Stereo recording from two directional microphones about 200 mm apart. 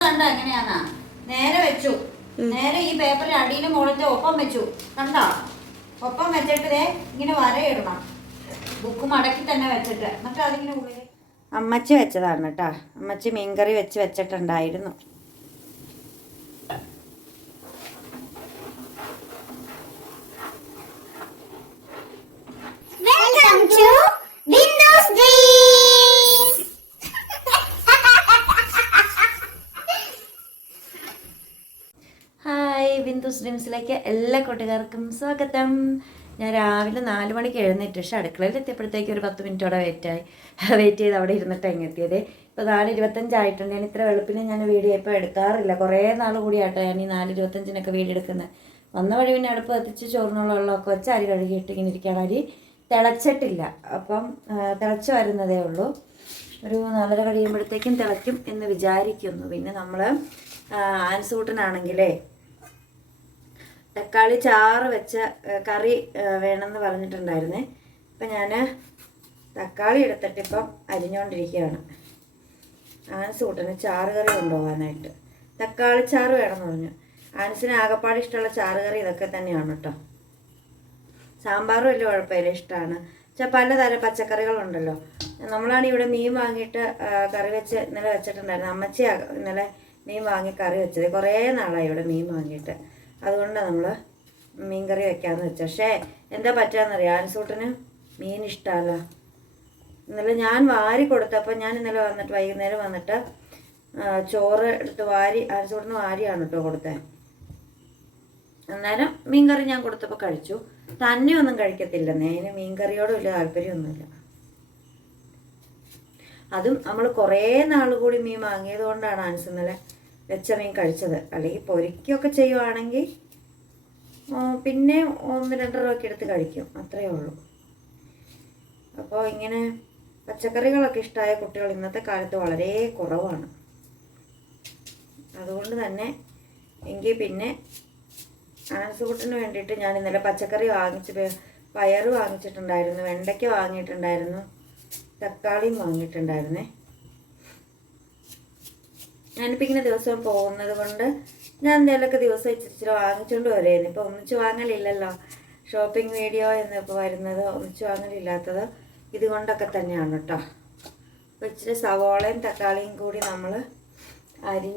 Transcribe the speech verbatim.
കണ്ടോ എങ്ങനെയാന്നാ? നേരെ വെച്ചു, നേരെ ഈ പേപ്പറിൽ അടിയിലും മുകളിലത്തെ ഒപ്പം വെച്ചു. കണ്ടോ? ഒപ്പം വെച്ചിട്ട് ഇങ്ങനെ വരയിടണം, ബുക്ക് മടക്കി തന്നെ വെച്ചിട്ട്. എന്നിട്ട് അതിങ്ങനെ ഉള്ളിൽ അമ്മച്ചി വെച്ചതാണ് കേട്ടോ. അമ്മച്ചി മീൻകറി വെച്ച് വെച്ചിട്ടുണ്ടായിരുന്നു. ഹായ്, ബിന്ദുസ് ഡ്രീംസിലേക്ക് എല്ലാ കൂട്ടുകാർക്കും സ്വാഗതം. ഞാൻ രാവിലെ നാല് മണിക്ക് എഴുന്നേറ്റ്, പക്ഷേ അടുക്കളയിൽ എത്തിയപ്പോഴത്തേക്ക് ഒരു പത്ത് മിനിറ്റോടെ വെയിറ്റായി വെയിറ്റ് ചെയ്ത് അവിടെ ഇരുന്നിട്ട് എങ്ങെത്തിയത്. ഇപ്പോൾ നാല് ഇരുപത്തഞ്ചായിട്ടുണ്ട്. ഞാൻ ഇത്ര വെളുപ്പിന് ഞാൻ വീഡിയോ ഇപ്പോൾ എടുക്കാറില്ല, കുറേ നാൾ കൂടിയാട്ടോ ഞാൻ ഈ നാല് ഇരുപത്തഞ്ചിനൊക്കെ വീഡിയോ എടുക്കുന്നത്. വന്ന വഴി പിന്നെ അടുപ്പ് കത്തിച്ച് ചോറിനുള്ള വെള്ളമൊക്കെ വെച്ച് അരി കഴുകിയിട്ട് ഇങ്ങനെ ഇരിക്കുകയാണ്. അരി തിളച്ചിട്ടില്ല, അപ്പം തിളച്ച് വരുന്നതേ ഉള്ളൂ. ഒരു നാലര കഴിയുമ്പോഴത്തേക്കും തിളയ്ക്കും എന്ന് വിചാരിക്കുന്നു. പിന്നെ നമ്മൾ ആൻസൂട്ടനാണെങ്കിലേ തക്കാളി ചാറ് വെച്ച കറി വേണമെന്ന് പറഞ്ഞിട്ടുണ്ടായിരുന്നേ. അപ്പം ഞാൻ തക്കാളി എടുത്തിട്ടിപ്പം അരിഞ്ഞുകൊണ്ടിരിക്കുകയാണ്. ആൻസൂട്ടന് ചാറ് കറി കൊണ്ടുപോകാനായിട്ട് തക്കാളി ചാറ് വേണമെന്ന് പറഞ്ഞു. ആൻസിന് ആകപ്പാട് ഇഷ്ടമുള്ള ചാറ് കറി ഇതൊക്കെ തന്നെയാണ് കേട്ടോ. സാമ്പാറും വലിയ കുഴപ്പമില്ല, ഇഷ്ടമാണ്. പക്ഷേ പലതരം പച്ചക്കറികളുണ്ടല്ലോ. നമ്മളാണ് ഇവിടെ മീൻ വാങ്ങിയിട്ട് കറി വെച്ച് ഇന്നലെ വെച്ചിട്ടുണ്ടായിരുന്നു. അമ്മച്ചിയാണ് ഇന്നലെ മീൻ വാങ്ങി കറി വെച്ചത്. കുറേ നാളായി ഇവിടെ മീൻ വാങ്ങിയിട്ട്, അതുകൊണ്ടാണ് നമ്മൾ മീൻ കറി വെക്കാമെന്ന് വെച്ചത്. പക്ഷേ എന്താ പറ്റുകയെന്നറിയാം, ആൻസൂട്ടിന് മീൻ ഇഷ്ടമല്ല. ഇന്നലെ ഞാൻ വാരി കൊടുത്തപ്പോൾ ഞാൻ ഇന്നലെ വന്നിട്ട് വൈകുന്നേരം വന്നിട്ട് ചോറ് എടുത്ത് വാരി ആൻസൂട്ടിന് വാരിയാണ് കേട്ടോ കൊടുത്തത്. അന്നേരം മീൻ കറി ഞാൻ കൊടുത്തപ്പോൾ കഴിച്ചു. തന്നെ ഒന്നും കഴിക്കത്തില്ലെന്നേ, അതിന് മീൻ കറിയോട് വലിയ താല്പര്യമൊന്നുമില്ല. അതും നമ്മൾ കുറേ നാൾ കൂടി മീൻ വാങ്ങിയത് കൊണ്ടാണ് ആൻസ് ഇന്നലെ വെച്ച മീൻ കഴിച്ചത്. അല്ലെങ്കിൽ പൊരിക്കുകയൊക്കെ ചെയ്യുവാണെങ്കിൽ പിന്നെ ഒന്ന് രണ്ട് രൂപയ്ക്ക് എടുത്ത് കഴിക്കും, അത്രയേ ഉള്ളൂ. അപ്പോൾ ഇങ്ങനെ പച്ചക്കറികളൊക്കെ ഇഷ്ടമായ കുട്ടികൾ ഇന്നത്തെ കാലത്ത് വളരെ കുറവാണ്. അതുകൊണ്ട് തന്നെ എങ്കിൽ പിന്നെ ആൻസുകുട്ടിന് വേണ്ടിയിട്ട് ഞാൻ ഇന്നലെ പച്ചക്കറി വാങ്ങിച്ച് പയർ വാങ്ങിച്ചിട്ടുണ്ടായിരുന്നു, വെണ്ടയ്ക്ക വാങ്ങിയിട്ടുണ്ടായിരുന്നു, തക്കാളിയും വാങ്ങിയിട്ടുണ്ടായിരുന്നേ. ഞാനിപ്പോൾ ഇങ്ങനെ ദിവസവും പോകുന്നത് കൊണ്ട് ഞാൻ എന്തെങ്കിലുമൊക്കെ ദിവസം ഇച്ചിരി വാങ്ങിച്ചുകൊണ്ട് വരുമായിരുന്നു. ഇപ്പോൾ ഒന്നിച്ച് വാങ്ങലില്ലല്ലോ, ഷോപ്പിംഗ് വീഡിയോ എന്ന് ഇപ്പോൾ വരുന്നത് ഒന്നിച്ച് വാങ്ങലില്ലാത്തത് ഇതുകൊണ്ടൊക്കെ തന്നെയാണ് കേട്ടോ. അപ്പോൾ ഇച്ചിരി സവോളയും തക്കാളിയും കൂടി നമ്മൾ അരി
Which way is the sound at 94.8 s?
5° right (ahead or behind).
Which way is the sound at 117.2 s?
5° right (ahead or behind).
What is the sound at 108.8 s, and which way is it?
Speech, 5° right (ahead or behind).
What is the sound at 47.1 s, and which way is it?
A woman's voice, 30° right (ahead or behind).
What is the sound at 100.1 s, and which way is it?
A woman's voice, 5° right (ahead or behind).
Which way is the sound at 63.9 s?
Centre (ahead or behind).